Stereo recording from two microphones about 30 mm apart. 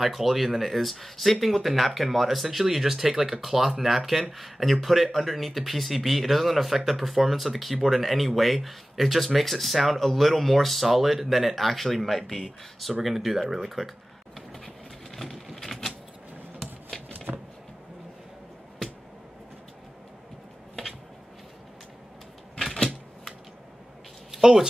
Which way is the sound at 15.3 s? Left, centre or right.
Centre.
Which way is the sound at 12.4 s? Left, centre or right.
Centre.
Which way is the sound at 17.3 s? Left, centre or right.
Right.